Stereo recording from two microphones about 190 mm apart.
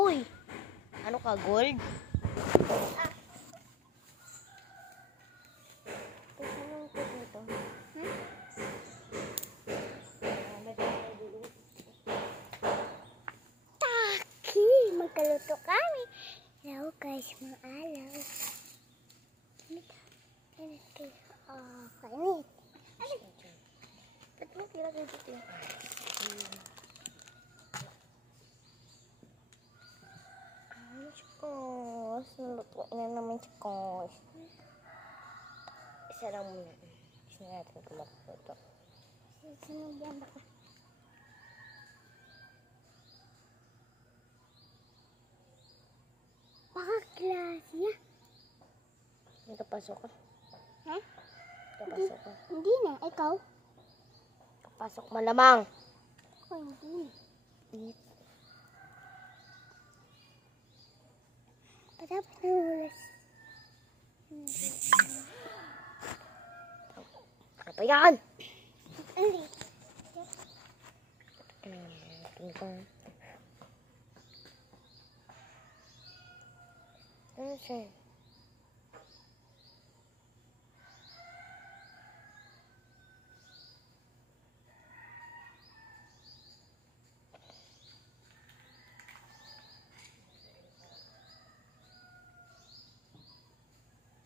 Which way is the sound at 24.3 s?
50° right (ahead or behind).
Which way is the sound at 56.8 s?
35° right (ahead or behind).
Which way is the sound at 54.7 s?
5° right (ahead or behind).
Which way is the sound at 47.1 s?
15° right (ahead or behind).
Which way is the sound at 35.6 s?
5° right (ahead or behind).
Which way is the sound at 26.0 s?
25° right (ahead or behind).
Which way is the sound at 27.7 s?
15° left (ahead or behind).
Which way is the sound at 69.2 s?
55° right (ahead or behind).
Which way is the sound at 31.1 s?
10° right (ahead or behind).